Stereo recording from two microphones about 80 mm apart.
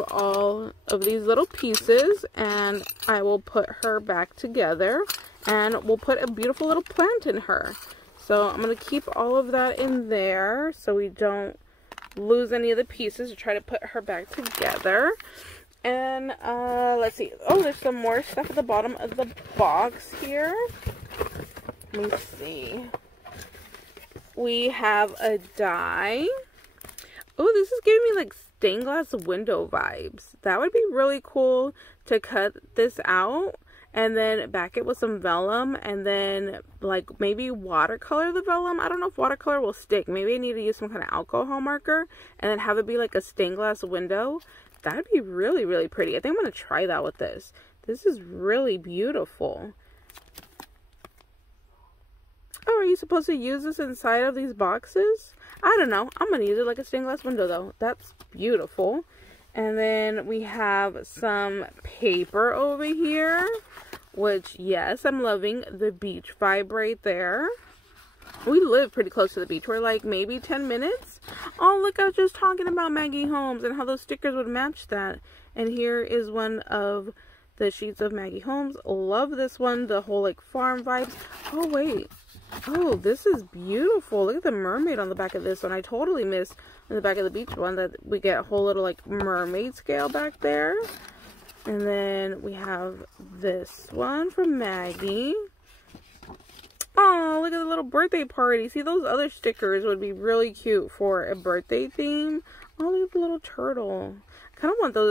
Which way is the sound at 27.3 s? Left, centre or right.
Centre.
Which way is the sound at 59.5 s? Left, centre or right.
Left.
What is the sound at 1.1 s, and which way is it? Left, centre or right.
Speech, left.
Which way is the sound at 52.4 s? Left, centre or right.
Left.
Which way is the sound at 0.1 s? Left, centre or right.
Left.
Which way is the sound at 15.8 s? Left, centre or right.
Centre.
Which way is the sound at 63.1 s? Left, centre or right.
Left.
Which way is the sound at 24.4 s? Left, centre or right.
Centre.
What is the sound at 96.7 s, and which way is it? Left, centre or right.
Speech, left.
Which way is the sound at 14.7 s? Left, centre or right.
Right.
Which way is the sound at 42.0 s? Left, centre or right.
Left.